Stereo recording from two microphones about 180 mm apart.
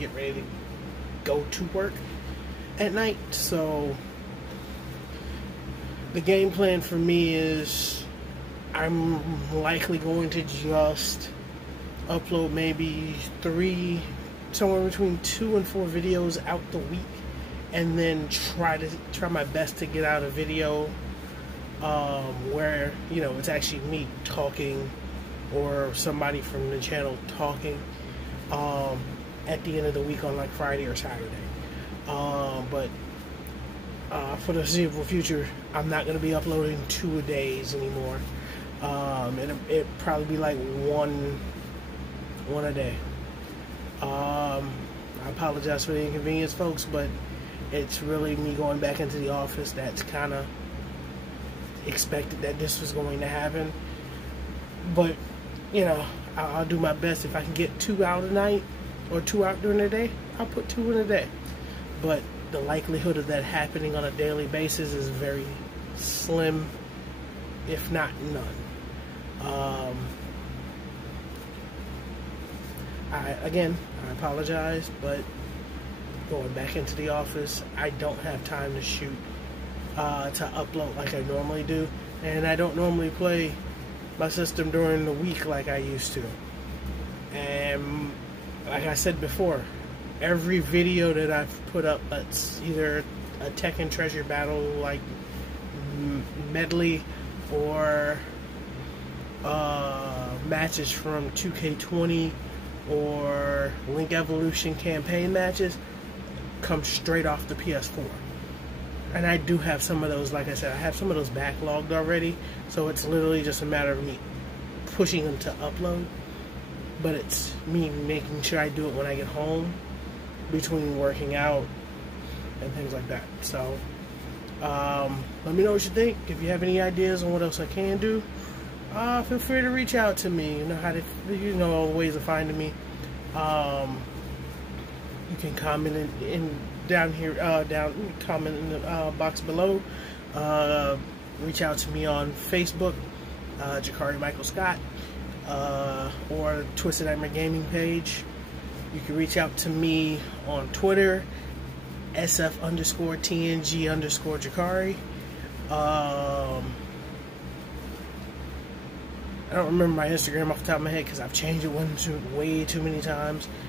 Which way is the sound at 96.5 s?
10° right (ahead or behind).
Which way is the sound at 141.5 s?
10° right (ahead or behind).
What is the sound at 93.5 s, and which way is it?
Speech, 10° right (ahead or behind).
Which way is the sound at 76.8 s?
10° right (ahead or behind).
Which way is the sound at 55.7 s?
10° right (ahead or behind).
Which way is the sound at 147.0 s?
10° right (ahead or behind).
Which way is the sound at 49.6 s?
10° right (ahead or behind).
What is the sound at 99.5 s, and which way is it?
Speech, 10° right (ahead or behind).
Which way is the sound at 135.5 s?
10° right (ahead or behind).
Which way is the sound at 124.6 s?
10° right (ahead or behind).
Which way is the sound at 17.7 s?
5° right (ahead or behind).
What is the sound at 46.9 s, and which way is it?
A woman's voice, 10° right (ahead or behind).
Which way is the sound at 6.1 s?
5° right (ahead or behind).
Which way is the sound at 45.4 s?
10° right (ahead or behind).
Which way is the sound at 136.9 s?
5° right (ahead or behind).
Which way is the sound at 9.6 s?
10° right (ahead or behind).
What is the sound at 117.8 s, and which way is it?
Speech, 10° right (ahead or behind).